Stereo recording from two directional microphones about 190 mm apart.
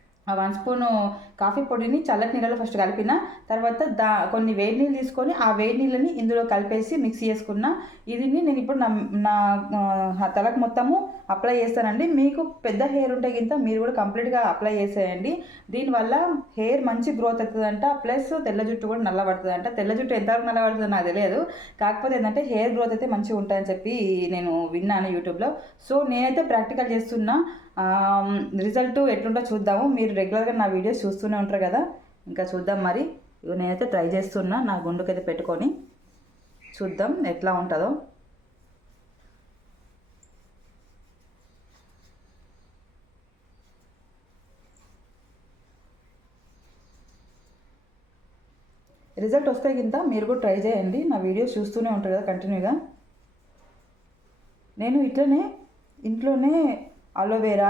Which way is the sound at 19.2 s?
20° right (ahead or behind).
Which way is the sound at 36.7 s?
15° right (ahead or behind).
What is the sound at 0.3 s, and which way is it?
A woman's voice, 20° right (ahead or behind).